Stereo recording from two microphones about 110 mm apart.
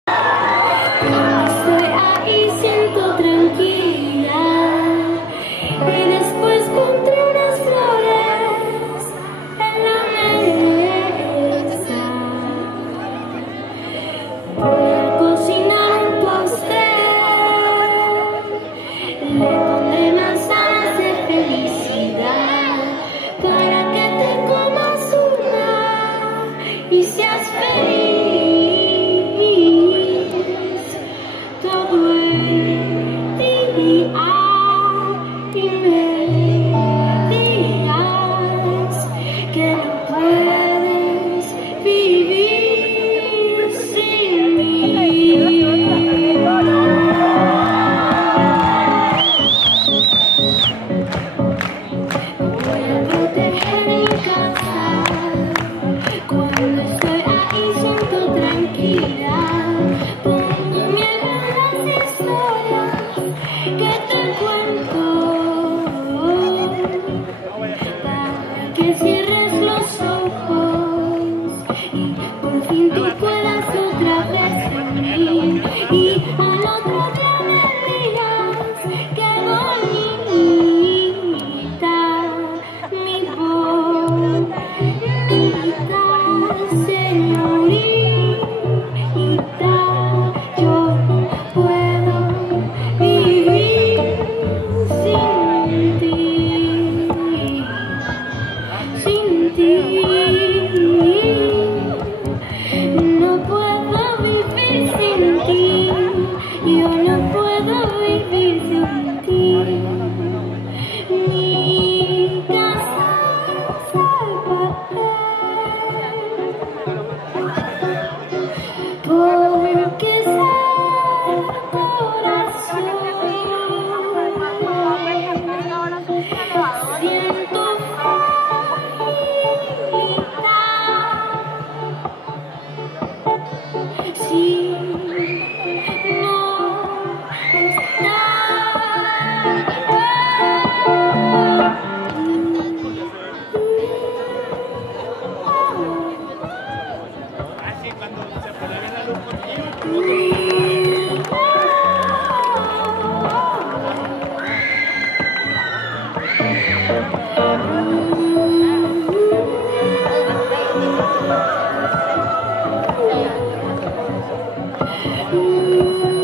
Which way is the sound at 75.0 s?
25° right (ahead or behind).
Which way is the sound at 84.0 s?
15° right (ahead or behind).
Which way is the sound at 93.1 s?
20° right (ahead or behind).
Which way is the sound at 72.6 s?
15° right (ahead or behind).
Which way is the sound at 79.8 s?
50° right (ahead or behind).